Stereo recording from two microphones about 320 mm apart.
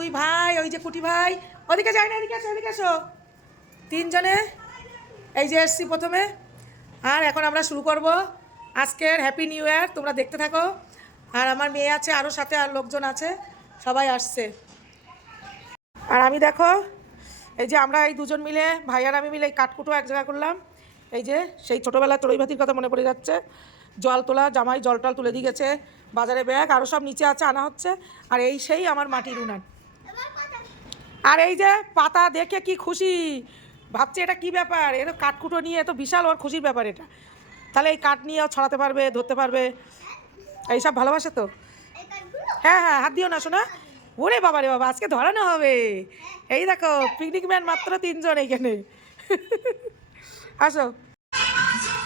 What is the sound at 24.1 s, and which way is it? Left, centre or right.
Speech, centre.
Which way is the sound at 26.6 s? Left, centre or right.
Centre.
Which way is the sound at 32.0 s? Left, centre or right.
Centre.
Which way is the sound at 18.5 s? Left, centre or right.
Right.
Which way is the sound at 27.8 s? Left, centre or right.
Right.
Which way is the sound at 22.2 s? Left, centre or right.
Centre.